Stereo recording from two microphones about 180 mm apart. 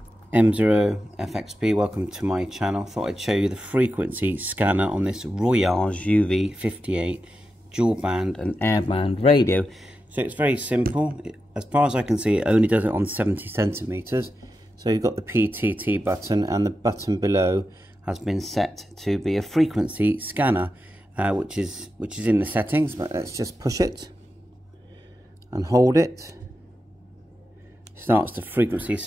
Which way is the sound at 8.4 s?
10° left (ahead or behind).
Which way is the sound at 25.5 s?
20° right (ahead or behind).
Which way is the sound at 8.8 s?
30° left (ahead or behind).